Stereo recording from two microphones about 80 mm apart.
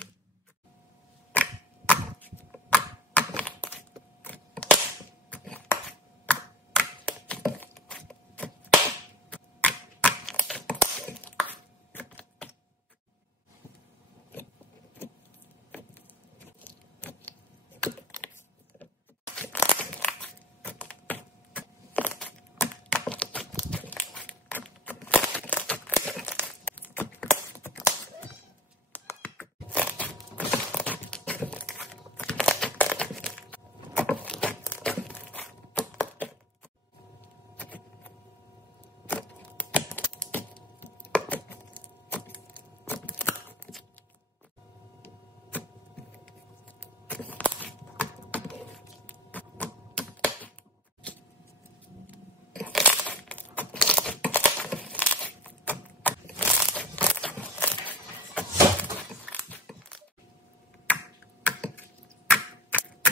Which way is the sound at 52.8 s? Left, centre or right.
Centre.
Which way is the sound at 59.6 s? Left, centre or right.
Centre.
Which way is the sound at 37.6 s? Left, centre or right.
Left.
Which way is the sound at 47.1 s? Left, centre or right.
Centre.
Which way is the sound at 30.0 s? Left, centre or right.
Centre.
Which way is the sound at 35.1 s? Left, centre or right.
Left.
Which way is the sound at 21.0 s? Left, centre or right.
Left.